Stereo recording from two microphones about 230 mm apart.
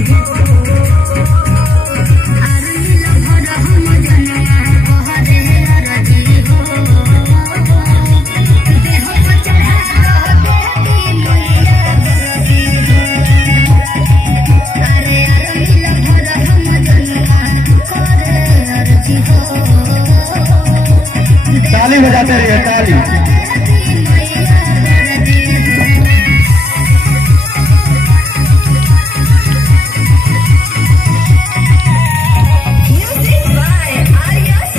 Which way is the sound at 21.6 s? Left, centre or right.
Right.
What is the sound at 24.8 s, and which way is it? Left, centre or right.
Music, right.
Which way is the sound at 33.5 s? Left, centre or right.
Centre.